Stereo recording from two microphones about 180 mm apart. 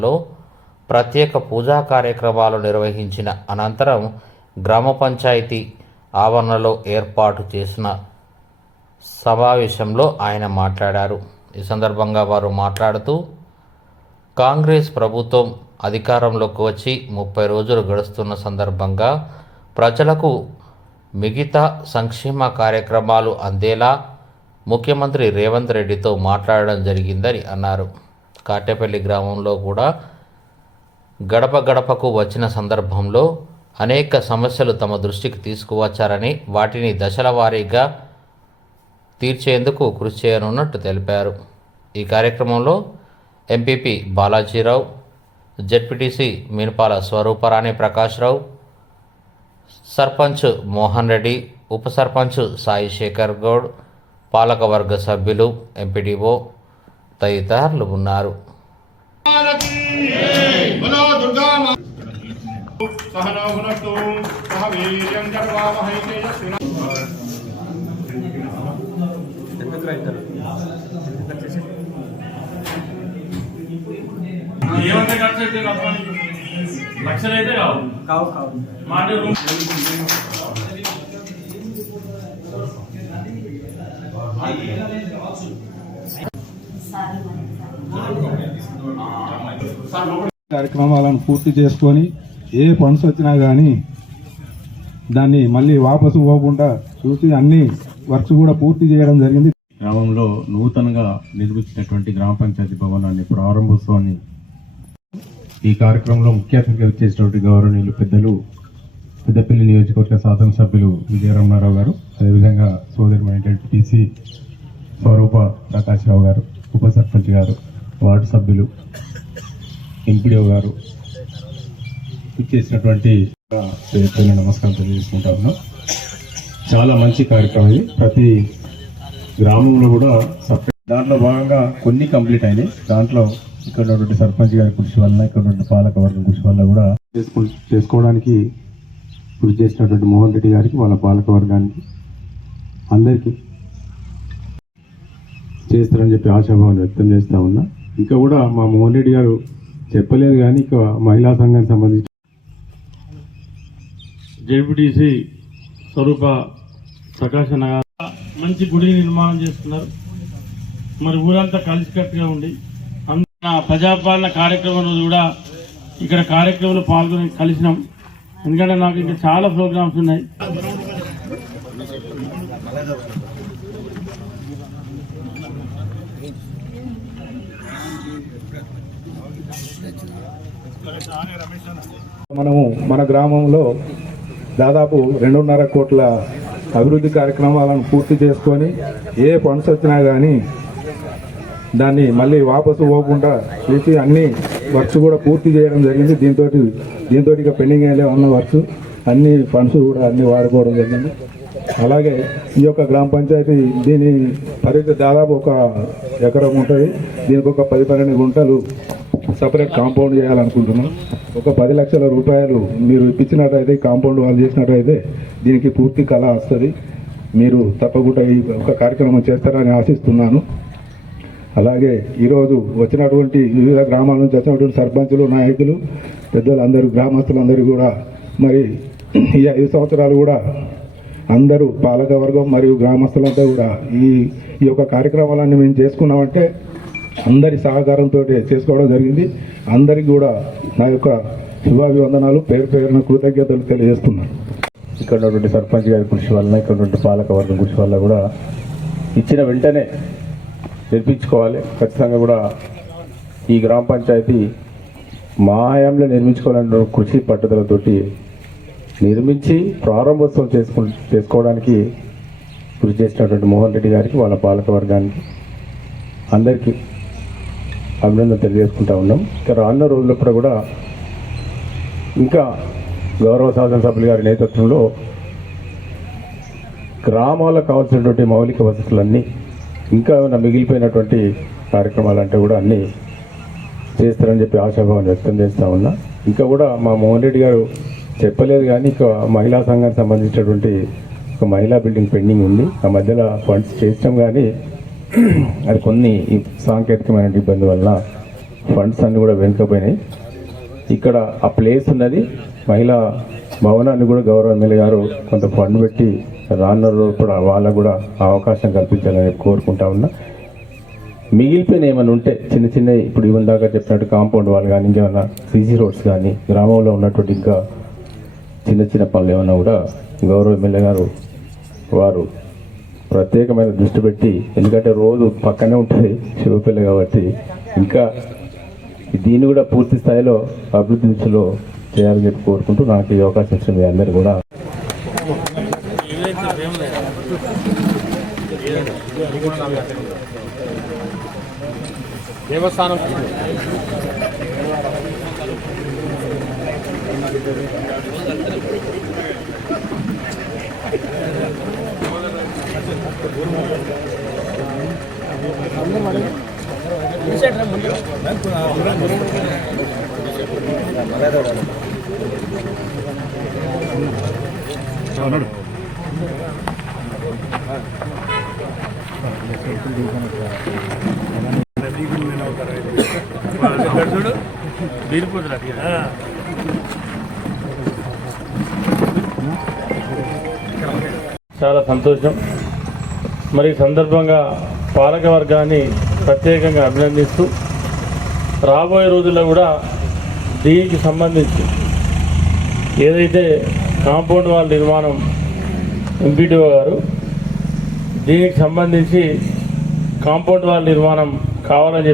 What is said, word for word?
లో ప్రత్యేక పూజా కార్యక్రమాలు నిర్వహించిన అనంతరం గ్రామ పంచాయతీ ఆవరణలో ఏర్పాటు చేసిన సమావేశంలో ఆయన మాట్లాడారు. ఈ సందర్భంగా వారు మాట్లాడుతూ కాంగ్రెస్ ప్రభుత్వం అధికారంలోకి వచ్చి ముప్పై రోజులు గడుస్తున్న సందర్భంగా ప్రజలకు మిగతా సంక్షేమ కార్యక్రమాలు అందేలా ముఖ్యమంత్రి రేవంత్ రెడ్డితో మాట్లాడడం జరిగిందని అన్నారు. కాటేపల్లి గ్రామంలో కూడా గడప గడపకు వచ్చిన సందర్భంలో అనేక సమస్యలు తమ దృష్టికి తీసుకువచ్చారని వాటిని దశల వారీగా తీర్చేందుకు కృషి చేయనున్నట్టు తెలిపారు. ఈ కార్యక్రమంలో ఎంపీపీ బాలాజీరావు, జెడ్పీటీసీ మీనపాల స్వరూపరాణి ప్రకాశ్రావు, సర్పంచ్ మోహన్ రెడ్డి, ఉప సర్పంచ్ సాయి శేఖర్ గౌడ్, పాలకవర్గ సభ్యులు, ఎంపీడీఓ తదితరులు ఉన్నారు. లక్షలైతే కావు కావు మాట కార్యక్రమాలను పూర్తి చేసుకొని ఏ ఫండ్స్ వచ్చినా కానీ దాన్ని మళ్ళీ వాపసు పోకుండా చూసి అన్ని వర్క్స్ కూడా పూర్తి చేయడం జరిగింది. గ్రామంలో నూతనంగా నిర్మించినటువంటి గ్రామ పంచాయతీ భవనాన్ని ప్రారంభోత్సవాన్ని ఈ కార్యక్రమంలో ముఖ్య అతిథిగా వచ్చేటువంటి గౌరవనీయులు పెద్దలు పెద్దపల్లి నియోజకవర్గ శాసనసభ్యులు విజయరమణారావు గారు, అదేవిధంగా సోదరి టీసీ స్వరూప ప్రకాష్ రావు గారు, ఉప సర్పంచ్ గారు, వార్డు సభ్యులు, ఎంపీడీఓ గారు ఇచ్చేసినటువంటి పేరుతో నమస్కారం తెలియజేసుకుంటా ఉన్నాం. చాలా మంచి కార్యక్రమం ఇది. ప్రతి గ్రామంలో కూడా సపరేట్ దాంట్లో భాగంగా కొన్ని కంప్లీట్ అయినాయి. దాంట్లో ఇక్కడ ఉన్నటువంటి సర్పంచ్ గారి కృషి వల్ల, ఇక్కడ ఉన్నటువంటి పాలక వర్గం కృషి వల్ల కూడా చేసుకు చేసుకోవడానికి కృషి చేసినటువంటి మోహన్ రెడ్డి గారికి, వాళ్ళ పాలక వర్గానికి అందరికీ చేస్తారని చెప్పి ఆశాభావం వ్యక్తం చేస్తూ ఉన్నా. ఇంకా కూడా మా మోహన్ రెడ్డి గారు చెప్పలేదు కానీ ఇక మహిళా సంఘానికి సంబంధించి జెడ్పీటీసీ స్వరూప ప్రకాశ్ నగర్ మంచి గుడి నిర్మాణం చేస్తున్నారు. మరి ఊరంతా కలిసికట్టుగా ఉండి అందరూ ప్రజాపాలన కార్యక్రమం రోజు కూడా ఇక్కడ కార్యక్రమంలో పాల్గొని కలిసినాం. ఎందుకంటే నాకు ఇంకా చాలా ప్రోగ్రామ్స్ ఉన్నాయి. మనము మన గ్రామంలో దాదాపు రెండున్నర కోట్ల అభివృద్ధి కార్యక్రమాలను పూర్తి చేసుకొని ఏ ఫండ్స్ వచ్చినా కానీ దాన్ని మళ్ళీ వాపసు పోకుండా చూసి అన్ని వర్క్స్ కూడా పూర్తి చేయడం జరిగింది. దీంతో దీంతో ఇక పెండింగ్ అయ్యే ఉన్న వర్క్స్ అన్ని ఫండ్స్ కూడా అన్ని వాడుకోవడం జరిగింది. అలాగే ఈ యొక్క గ్రామ పంచాయతీ దీని పరిధి దాదాపు ఒక ఎకరం ఉంటుంది. దీనికి ఒక పది పన్నెండు గుంటలు సపరేట్ కాంపౌండ్ చేయాలనుకుంటున్నాం. ఒక పది లక్షల రూపాయలు మీరు ఇప్పించినట్టయితే, కాంపౌండ్ వాళ్ళు చేసినట్టయితే దీనికి పూర్తి కళ వస్తుంది. మీరు తప్పకుండా ఈ ఒక కార్యక్రమం చేస్తారని ఆశిస్తున్నాను. అలాగే ఈరోజు వచ్చినటువంటి వివిధ గ్రామాల నుంచి వచ్చినటువంటి సర్పంచులు, నాయకులు, పెద్దలందరూ, గ్రామస్తులందరూ కూడా మరి ఈ ఐదు సంవత్సరాలు కూడా అందరూ పాలకవర్గం మరియు గ్రామస్తులంతా కూడా ఈ ఈ యొక్క కార్యక్రమాలన్నీ మేము చేసుకున్నామంటే అందరి సహకారంతో చేసుకోవడం జరిగింది. అందరికీ కూడా నా యొక్క శుభాభివందనాలు, పేరు పేరున కృతజ్ఞతలు తెలియజేస్తున్నాను. ఇక్కడ ఉన్నటువంటి సర్పంచ్ గారి కృషి వలన, ఇక్కడ ఉన్నటువంటి పాలకవర్గం కృషి వల్ల కూడా ఇచ్చిన వెంటనే నిర్మించుకోవాలి. ఖచ్చితంగా కూడా ఈ గ్రామ పంచాయతీ మా హయాంలో నిర్మించుకోవాలన్న కృషి పట్టుదలతోటి నిర్మించి ప్రారంభోత్సవం చేసుకు చేసుకోవడానికి కృషి చేసినటువంటి మోహన్ రెడ్డి గారికి, వాళ్ళ పాలకవర్గానికి అందరికీ అభినందన తెలియజేసుకుంటా ఉన్నాం. ఇక రానున్న రోజులప్పుడు కూడా ఇంకా గౌరవ శాసనసభ్యులు గారి నేతృత్వంలో గ్రామాలకు కావాల్సినటువంటి మౌలిక వసతులన్నీ, ఇంకా ఏమైనా మిగిలిపోయినటువంటి కార్యక్రమాలు అంటే కూడా అన్నీ చేస్తారని చెప్పి ఆశాభావం వ్యక్తం చేస్తూ ఉన్నా. ఇంకా కూడా మా మోహన్ రెడ్డి గారు చెప్పలేదు కానీ ఇక మహిళా సంఘానికి సంబంధించినటువంటి ఒక మహిళా బిల్డింగ్ పెండింగ్ ఉంది. ఆ మధ్యలో ఫండ్స్ చేస్తాం కానీ అది కొన్ని సాంకేతికమైన ఇబ్బంది వల్ల ఫండ్స్ అన్నీ కూడా వెనుకపోయినాయి. ఇక్కడ ఆ ప్లేస్ ఉన్నది, మహిళా భవనాన్ని కూడా గౌరవ ఎమ్మెల్యే గారు కొంత ఫండ్ పెట్టి రానున్న కూడా వాళ్ళకు కూడా అవకాశం కల్పించాలని కోరుకుంటా ఉన్నా. మిగిలిపోయిన ఏమైనా ఉంటే చిన్న చిన్న, ఇప్పుడు ఇవన్న దాకా చెప్పినట్టు కాంపౌండ్ వాళ్ళు కానీ, ఇంకేమన్నా సీసీ రోడ్స్ కానీ, గ్రామంలో ఉన్నటువంటి ఇంకా చిన్న చిన్న పనులు ఏమన్నా కూడా గౌరవ ఎమ్మెల్యే గారు వారు ప్రత్యేకమైన దృష్టి పెట్టి, ఎందుకంటే రోజు పక్కనే ఉంటుంది శివపల్లి కాబట్టి ఇంకా దీన్ని కూడా పూర్తి స్థాయిలో అభివృద్ధి దిశలో చేయాలని చెప్పి కోరుకుంటూ నాకు ఈ అవకాశం ఇచ్చిన మీ అందరూ కూడా దేవస్థానం చాలా సంతోషం. మరి సందర్భంగా పాలక వర్గాన్ని ప్రత్యేకంగా అభినందిస్తూ రాబోయే రోజుల్లో కూడా దీనికి సంబంధించి ఏదైతే కాంపౌండ్ వాల్ నిర్మాణం ఎంపీడీఓ గారు దీనికి సంబంధించి కాంపౌండ్ వాల్ నిర్మాణం కావాలని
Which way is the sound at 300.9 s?
20° right (ahead or behind).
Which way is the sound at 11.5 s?
5° right (ahead or behind).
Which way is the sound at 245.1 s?
15° right (ahead or behind).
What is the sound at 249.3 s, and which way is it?
Speech, 20° right (ahead or behind).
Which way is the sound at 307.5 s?
15° right (ahead or behind).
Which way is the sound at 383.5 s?
30° right (ahead or behind).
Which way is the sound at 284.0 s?
20° right (ahead or behind).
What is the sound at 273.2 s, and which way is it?
Speech, 20° right (ahead or behind).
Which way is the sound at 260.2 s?
10° right (ahead or behind).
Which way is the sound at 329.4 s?
20° right (ahead or behind).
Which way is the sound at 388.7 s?
35° right (ahead or behind).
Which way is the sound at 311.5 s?
20° right (ahead or behind).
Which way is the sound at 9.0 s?
15° left (ahead or behind).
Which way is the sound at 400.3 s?
35° right (ahead or behind).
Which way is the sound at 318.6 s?
20° right (ahead or behind).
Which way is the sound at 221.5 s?
45° right (ahead or behind).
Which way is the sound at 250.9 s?
20° right (ahead or behind).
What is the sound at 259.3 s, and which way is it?
Speech, 20° right (ahead or behind).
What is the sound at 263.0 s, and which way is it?
Speech, 20° right (ahead or behind).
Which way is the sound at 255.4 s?
20° right (ahead or behind).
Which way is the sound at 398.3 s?
30° right (ahead or behind).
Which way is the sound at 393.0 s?
35° right (ahead or behind).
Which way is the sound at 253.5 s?
20° right (ahead or behind).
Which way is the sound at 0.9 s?
10° left (ahead or behind).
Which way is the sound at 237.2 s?
50° right (ahead or behind).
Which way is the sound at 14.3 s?
5° right (ahead or behind).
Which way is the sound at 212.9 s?
45° right (ahead or behind).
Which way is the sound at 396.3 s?
30° right (ahead or behind).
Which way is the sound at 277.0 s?
20° right (ahead or behind).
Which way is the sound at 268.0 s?
20° right (ahead or behind).